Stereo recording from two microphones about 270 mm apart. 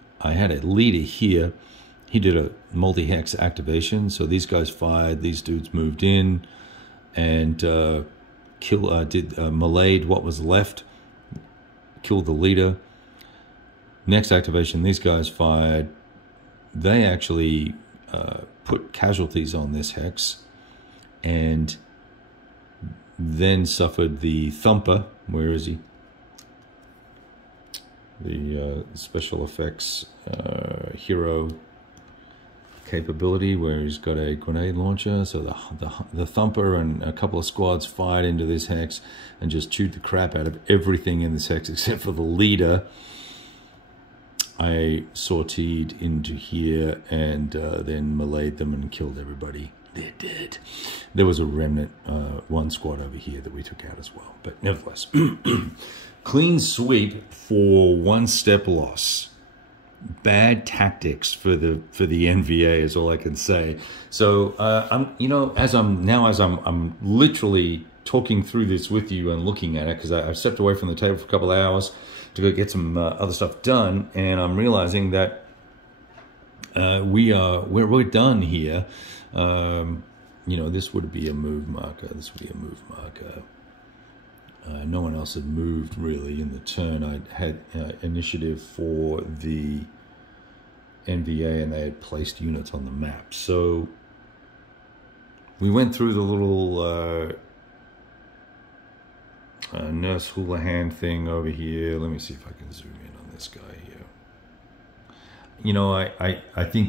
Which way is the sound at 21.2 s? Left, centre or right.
Right.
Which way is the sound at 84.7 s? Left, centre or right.
Right.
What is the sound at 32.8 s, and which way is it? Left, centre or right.
Speech, centre.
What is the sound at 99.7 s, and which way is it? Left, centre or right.
Speech, centre.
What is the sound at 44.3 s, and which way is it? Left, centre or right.
Speech, centre.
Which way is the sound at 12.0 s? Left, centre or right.
Right.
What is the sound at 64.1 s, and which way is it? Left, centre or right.
Speech, centre.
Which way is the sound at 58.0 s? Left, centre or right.
Right.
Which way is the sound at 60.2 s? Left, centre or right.
Right.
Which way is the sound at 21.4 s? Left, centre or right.
Right.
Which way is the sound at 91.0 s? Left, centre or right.
Centre.